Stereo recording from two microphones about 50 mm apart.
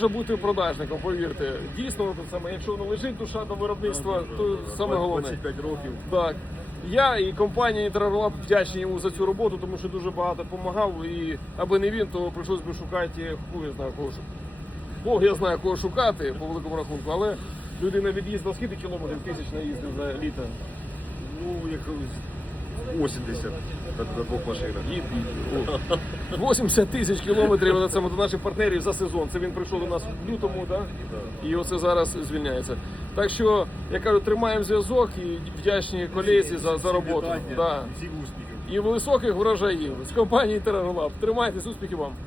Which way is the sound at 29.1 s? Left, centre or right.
Right.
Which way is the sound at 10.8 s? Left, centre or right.
Centre.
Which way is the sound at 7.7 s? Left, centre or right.
Left.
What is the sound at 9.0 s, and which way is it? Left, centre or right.
Speech, left.